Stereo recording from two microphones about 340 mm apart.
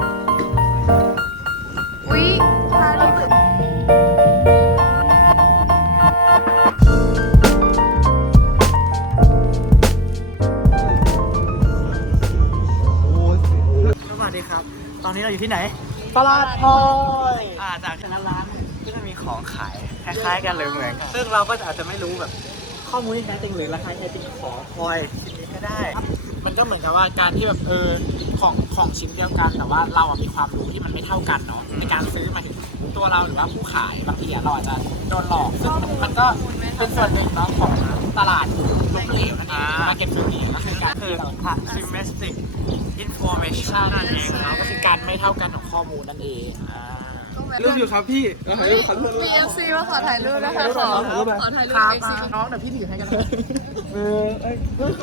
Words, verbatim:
อุ๊ยพาเราสวัสดีครับตอนนี้เราอยู่ที่ไหนตลาดพลอยอ่าจากที่ร้านก็จะมีของขายคล้ายๆกันเลยเหมือนกันซึ่งเราก็อาจจะไม่รู้แบบข้อมูลที่แท้จริงหรือราคาแท้จริงของพลอยชิ้นนี้ก็ได้มันก็เหมือนกับว่าการที่แบบเออของของชิ้นเดียวกันแต่ว่าเรามีความรู้ที่มันไม่เท่ากันเนาะในการซื้อมาถึงตัวเราหรือว่าผู้ขายบางทีเราอาจจะโดนหลอกซึ่งมันก็เป็นส่วนหนึ่งเนาะของตลาดล้มเหลวนั่นเองมาเก็ตตัวนี้ก็คือการคือ asymmetric information นั่นเองครับก็คือการไม่เท่ากันของข้อมูลนั่นเองรูปอยู่ครับพี่เราถ่ายรูปขอรูป บี เอฟ ซี มาขอถ่ายรูปนะคะขอขอถ่ายรูป บี เอฟ ซี น้องเดี๋ยวพี่ถือให้กันเลย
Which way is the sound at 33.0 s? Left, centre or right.
Centre.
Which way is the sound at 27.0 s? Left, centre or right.
Centre.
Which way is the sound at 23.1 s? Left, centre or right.
Centre.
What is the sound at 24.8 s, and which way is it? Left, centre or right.
Speech, centre.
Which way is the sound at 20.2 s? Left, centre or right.
Centre.